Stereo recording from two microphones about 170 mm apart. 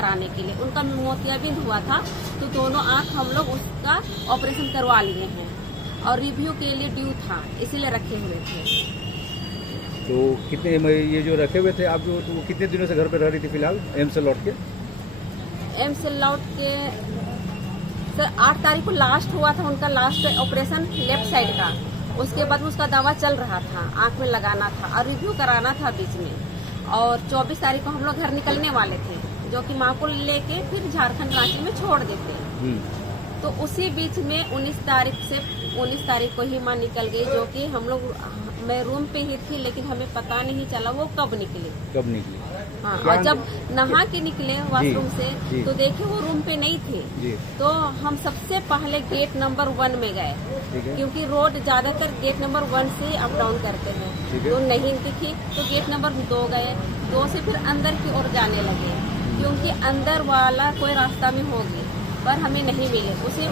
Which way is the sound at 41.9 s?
65° left (ahead or behind).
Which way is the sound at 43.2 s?
25° right (ahead or behind).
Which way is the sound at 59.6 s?
25° right (ahead or behind).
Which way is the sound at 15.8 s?
25° right (ahead or behind).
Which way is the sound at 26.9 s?
25° right (ahead or behind).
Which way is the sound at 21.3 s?
25° right (ahead or behind).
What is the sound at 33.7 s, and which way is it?
A woman's voice, 20° right (ahead or behind).